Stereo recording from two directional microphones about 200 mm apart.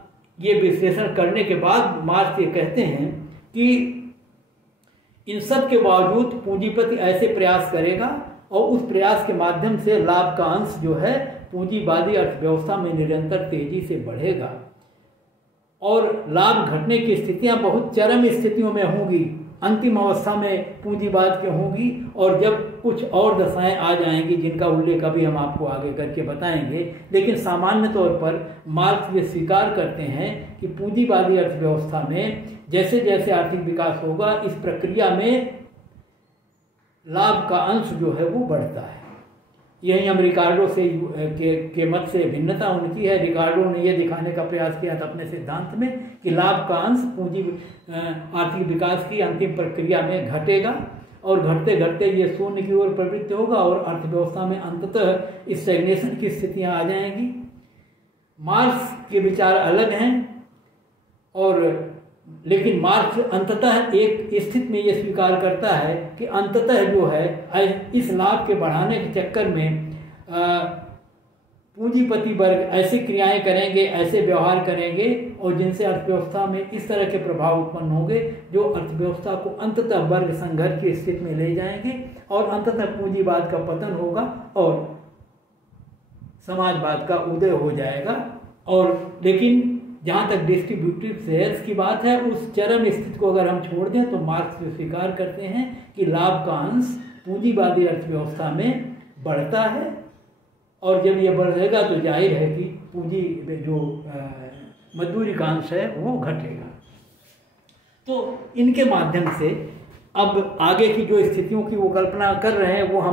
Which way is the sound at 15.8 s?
25° right (ahead or behind).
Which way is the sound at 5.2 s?
25° right (ahead or behind).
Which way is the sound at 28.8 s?
25° right (ahead or behind).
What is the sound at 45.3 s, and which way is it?
A man's voice, 15° right (ahead or behind).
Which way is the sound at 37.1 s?
20° right (ahead or behind).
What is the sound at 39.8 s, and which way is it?
Speech, 25° right (ahead or behind).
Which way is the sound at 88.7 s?
30° right (ahead or behind).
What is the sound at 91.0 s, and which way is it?
Speech, 25° right (ahead or behind).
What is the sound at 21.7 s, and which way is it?
Speech, 25° right (ahead or behind).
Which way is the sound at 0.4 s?
30° right (ahead or behind).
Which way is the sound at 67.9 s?
20° right (ahead or behind).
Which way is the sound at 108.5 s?
40° right (ahead or behind).